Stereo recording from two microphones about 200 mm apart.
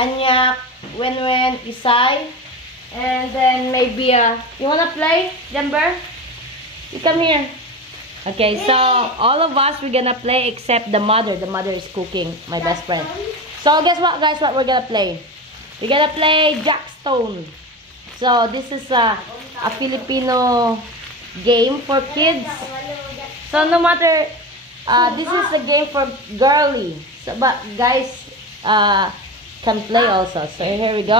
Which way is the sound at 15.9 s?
25° right (ahead or behind).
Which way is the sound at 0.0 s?
25° left (ahead or behind).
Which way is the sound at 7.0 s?
25° right (ahead or behind).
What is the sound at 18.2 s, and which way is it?
A woman's voice, 20° right (ahead or behind).